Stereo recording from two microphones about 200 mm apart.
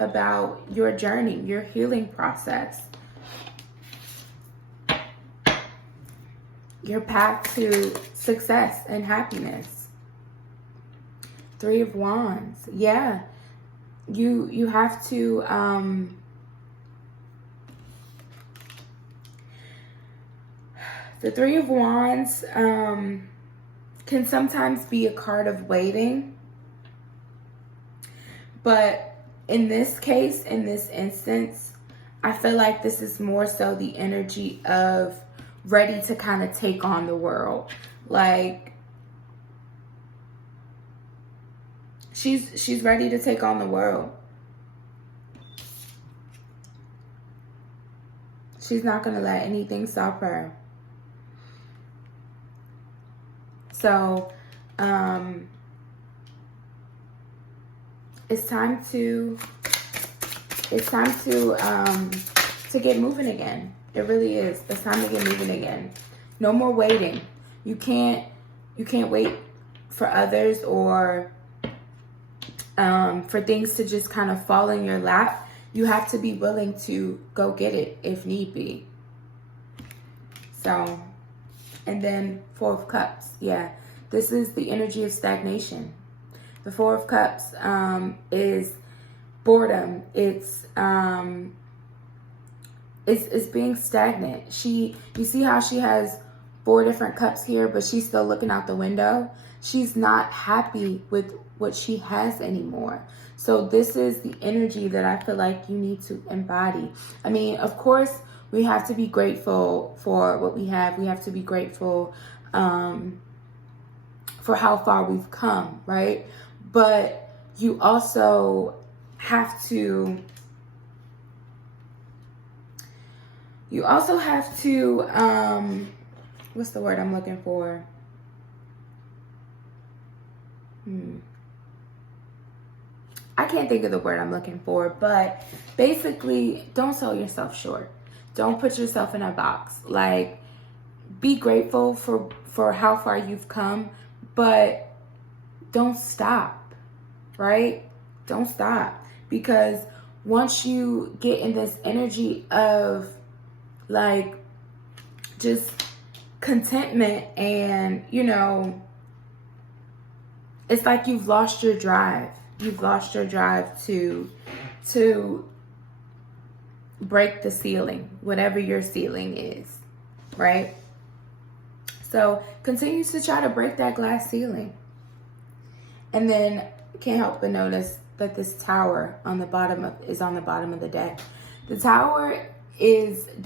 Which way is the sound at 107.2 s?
15° left (ahead or behind).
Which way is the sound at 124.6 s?
10° left (ahead or behind).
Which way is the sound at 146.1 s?
10° left (ahead or behind).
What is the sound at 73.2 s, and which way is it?
Speech, 10° left (ahead or behind).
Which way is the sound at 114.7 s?
15° left (ahead or behind).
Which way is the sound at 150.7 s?
10° left (ahead or behind).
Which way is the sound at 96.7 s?
20° left (ahead or behind).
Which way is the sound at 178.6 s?
10° left (ahead or behind).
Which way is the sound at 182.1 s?
15° left (ahead or behind).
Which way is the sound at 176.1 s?
20° left (ahead or behind).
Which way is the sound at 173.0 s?
10° left (ahead or behind).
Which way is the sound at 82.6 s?
10° left (ahead or behind).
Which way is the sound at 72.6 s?
10° left (ahead or behind).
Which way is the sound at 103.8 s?
15° left (ahead or behind).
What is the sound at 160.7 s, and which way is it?
Speech, 10° left (ahead or behind).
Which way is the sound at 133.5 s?
10° left (ahead or behind).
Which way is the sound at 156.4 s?
10° left (ahead or behind).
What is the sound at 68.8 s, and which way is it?
Speech, 10° left (ahead or behind).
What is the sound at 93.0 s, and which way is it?
Speech, 10° left (ahead or behind).